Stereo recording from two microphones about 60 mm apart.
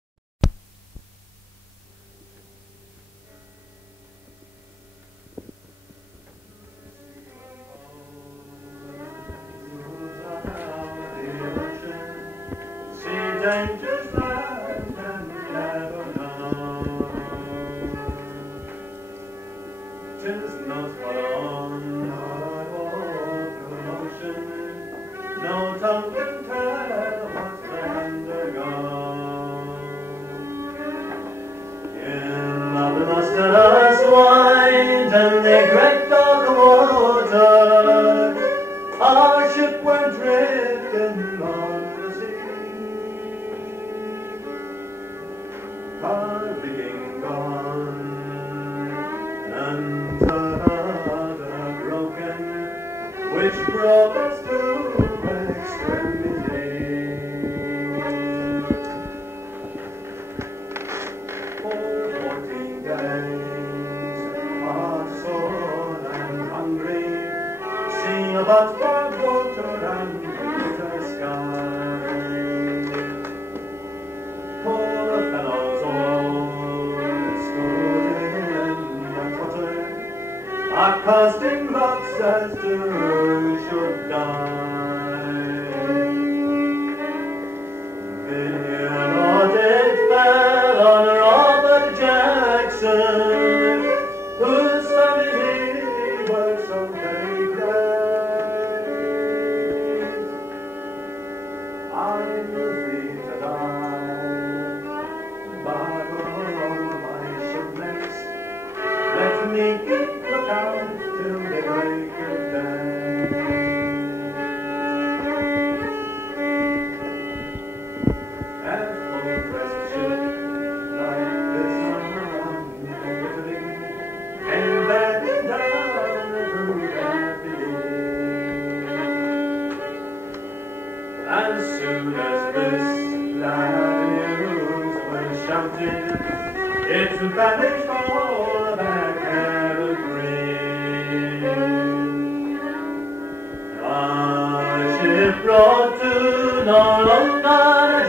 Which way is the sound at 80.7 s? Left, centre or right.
Right.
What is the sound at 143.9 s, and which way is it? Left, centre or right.
Mantra, right.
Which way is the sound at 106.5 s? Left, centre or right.
Right.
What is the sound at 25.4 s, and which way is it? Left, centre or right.
Music, right.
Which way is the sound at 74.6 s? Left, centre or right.
Right.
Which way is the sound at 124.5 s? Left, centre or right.
Right.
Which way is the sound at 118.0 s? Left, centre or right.
Right.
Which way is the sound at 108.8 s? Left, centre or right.
Right.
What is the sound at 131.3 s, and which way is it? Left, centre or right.
Music, right.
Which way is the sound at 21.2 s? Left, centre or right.
Right.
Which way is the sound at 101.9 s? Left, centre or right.
Right.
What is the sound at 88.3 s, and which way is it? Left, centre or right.
Music, right.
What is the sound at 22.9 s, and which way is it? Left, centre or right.
Music, right.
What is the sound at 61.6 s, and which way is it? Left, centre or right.
Music, right.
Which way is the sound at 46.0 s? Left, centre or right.
Right.